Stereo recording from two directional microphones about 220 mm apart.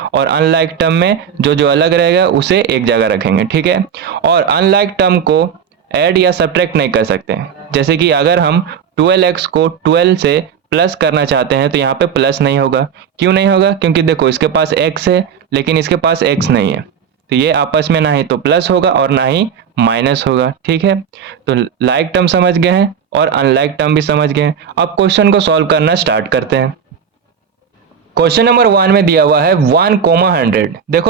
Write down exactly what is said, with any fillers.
और unlike term में जो जो अलग रहेगा उसे एक जगह रखेंगे, ठीक है। और अनलाइक टर्म को ऐड या सब्ट्रैक्ट नहीं कर सकते। जैसे कि अगर हम ट्वेल्व एक्स को ट्वेल्व से प्लस करना चाहते हैं तो यहाँ पे प्लस नहीं होगा। क्यों नहीं होगा? क्योंकि देखो इसके पास x है लेकिन इसके पास x नहीं है, तो ये आपस में ना ही तो प्लस होगा और ना ही माइनस होगा, ठीक है। तो लाइक टर्म समझ गए हैं और अनलाइक टर्म भी समझ गए हैं। अब क्वेश्चन को सॉल्व करना स्टार्ट करते हैं। क्वेश्चन नंबर वन में दिया हुआ है वन कोमा हंड्रेड। देखो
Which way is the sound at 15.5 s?
50° right (ahead or behind).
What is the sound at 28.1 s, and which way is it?
Speech, 45° right (ahead or behind).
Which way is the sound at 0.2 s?
50° right (ahead or behind).